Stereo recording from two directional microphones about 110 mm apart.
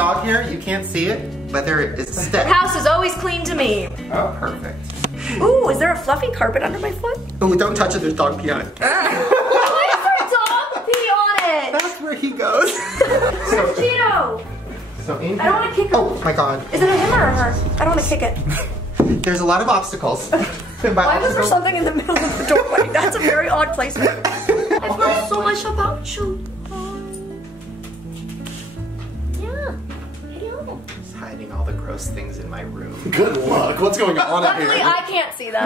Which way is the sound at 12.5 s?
5° right (ahead or behind).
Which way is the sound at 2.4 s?
5° left (ahead or behind).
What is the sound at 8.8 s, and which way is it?
Speech, 20° right (ahead or behind).